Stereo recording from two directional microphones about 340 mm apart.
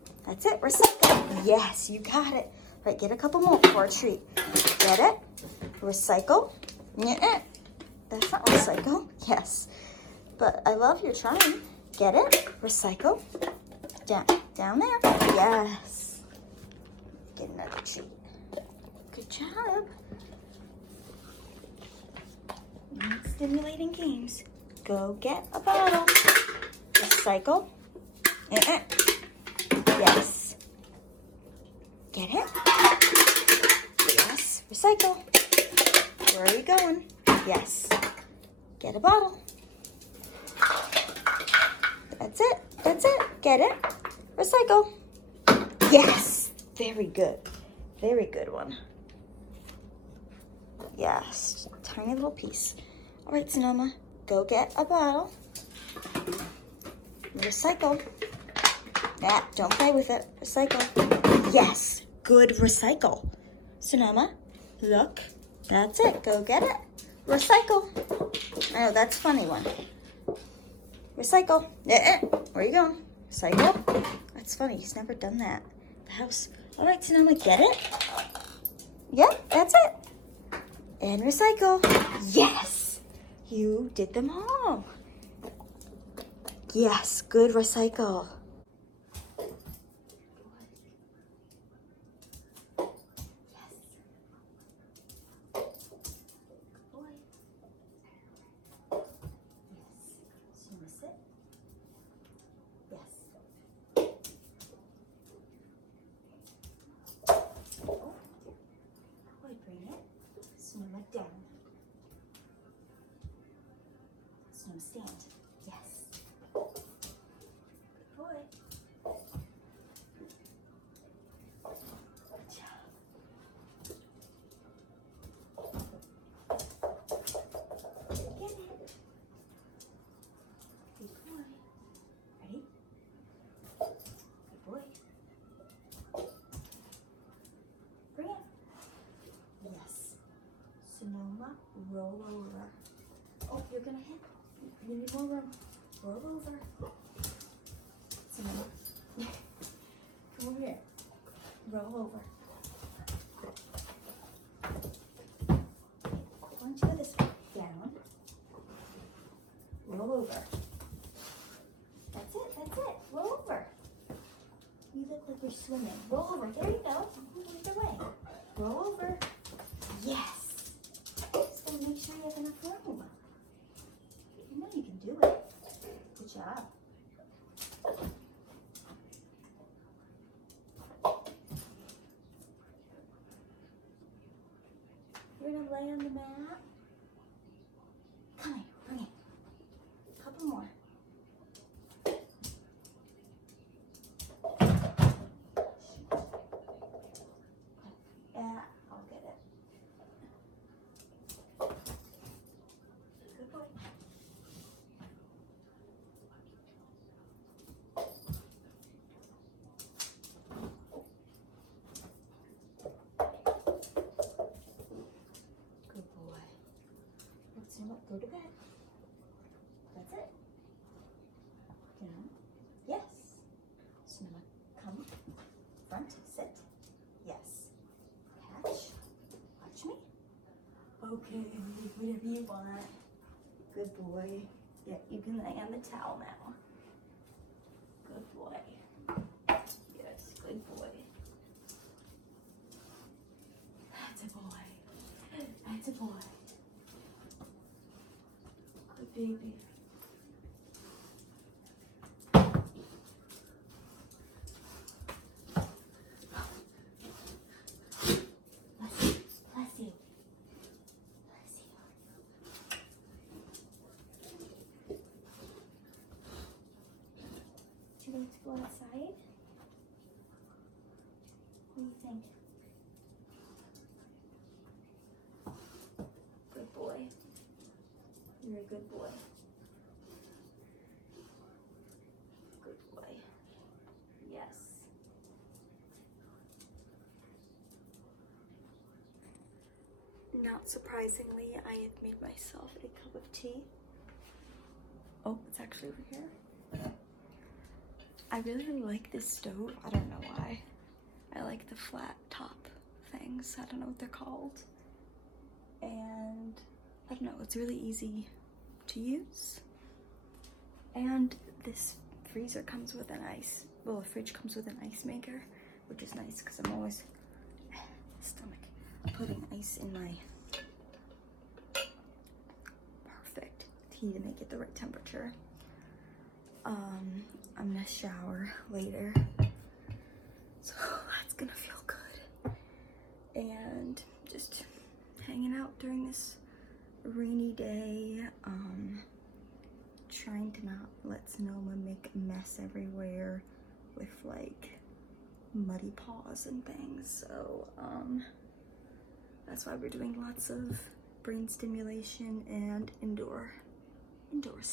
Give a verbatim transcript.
That's it, we're set. Yes, you got it. All right, get a couple more for a treat. Get it? Recycle. That's not recycle. Yes. But I love your trying. Get it? Recycle. Down, down there. Yes. Get another treat. Good job. Stimulating games. Go get a bottle. Recycle. Uh-uh. Yes. Get it? Yes. Recycle. Where are you going? Yes. Get a bottle. That's it. That's it. Get it? Recycle. Yes. Very good. Very good one. Yes. Tiny little piece. All right, Sonoma. Go get a bottle. Recycle. Nah, don't play with it. Recycle. Yes. Good recycle. Sonoma, look. That's it. Go get it. Recycle. I know, that's a funny one. Recycle. Where are you going? Recycle. That's funny. He's never done that. The house. All right, Sonoma, get it? Yep, that's it. And recycle. Yes. You did them all. Yes, good recycle. Sonoma down. Sonoma stand. Yes. Good boy. Good job. Get it. Good boy. Ready? Good boy. Bring it. Yes. Sonoma, roll over. Oh, you're gonna hit. You need more room. Roll over. Sonoma. Come over here. Roll over. Why don't you go this way? Down. Roll over. That's it, that's it. Roll over. You look like you're swimming. Roll over. There you go. Either way. Roll over. Yes. Just gotta make sure you have enough room. You know you can do it. Good job. You're gonna lay on the mat. Coming, bring it. Couple more. Yeah, I'll get it. Good boy. Good boy. Let's go to bed. That's it. You know? Yes. So now come front, sit. Yes. Catch. Watch me. Okay, whatever you want. Good boy. Yeah, you can lay on the towel now. Good boy. Yes, good boy. That's a boy. That's a boy. Good baby. Do you like to go outside? What do you think? Good boy. You're a good boy. Good boy. Yes. Not surprisingly, I have made myself a cup of tea. Oh, it's actually over here. I really, really like this stove. I don't know why. I like the flat top things. I don't know what they're called. And I don't know, it's really easy to use. And this freezer comes with an ice, well, the fridge comes with an ice maker, which is nice because I'm always, stomach, putting ice in my perfect tea to make it the right temperature. Um, I'm gonna shower later, so that's gonna feel good. And just hanging out during this rainy day, um, trying to not let Sonoma make a mess everywhere with like muddy paws and things. So um, that's why we're doing lots of brain stimulation and indoor indoor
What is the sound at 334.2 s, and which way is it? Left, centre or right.
Speech, centre.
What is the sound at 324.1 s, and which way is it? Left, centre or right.
A woman's voice, centre.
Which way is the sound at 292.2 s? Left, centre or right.
Centre.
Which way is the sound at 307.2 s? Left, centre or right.
Centre.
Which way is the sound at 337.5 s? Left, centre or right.
Centre.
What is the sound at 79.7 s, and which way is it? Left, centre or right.
A child's voice, centre.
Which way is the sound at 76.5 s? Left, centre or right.
Left.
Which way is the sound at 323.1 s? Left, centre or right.
Centre.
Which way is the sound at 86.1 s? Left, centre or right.
Centre.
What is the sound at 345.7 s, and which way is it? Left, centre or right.
Whispering, centre.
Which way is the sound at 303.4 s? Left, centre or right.
Centre.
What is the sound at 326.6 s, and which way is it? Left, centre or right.
A woman's voice, centre.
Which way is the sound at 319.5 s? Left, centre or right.
Centre.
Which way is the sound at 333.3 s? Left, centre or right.
Centre.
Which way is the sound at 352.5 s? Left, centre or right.
Centre.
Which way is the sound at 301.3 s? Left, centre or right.
Centre.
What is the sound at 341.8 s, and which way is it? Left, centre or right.
Whispering, centre.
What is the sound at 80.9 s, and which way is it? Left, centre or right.
Speech, centre.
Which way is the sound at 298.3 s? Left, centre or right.
Centre.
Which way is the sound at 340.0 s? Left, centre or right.
Centre.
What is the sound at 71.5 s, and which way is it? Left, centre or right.
A child's voice, centre.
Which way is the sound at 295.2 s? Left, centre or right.
Centre.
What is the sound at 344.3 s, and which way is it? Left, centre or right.
Whispering, centre.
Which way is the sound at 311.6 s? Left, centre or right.
Centre.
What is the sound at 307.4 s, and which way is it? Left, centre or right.
A woman's voice, centre.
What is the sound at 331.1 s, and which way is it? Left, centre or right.
Whispering, centre.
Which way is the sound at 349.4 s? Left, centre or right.
Centre.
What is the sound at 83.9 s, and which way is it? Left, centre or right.
A woman's voice, centre.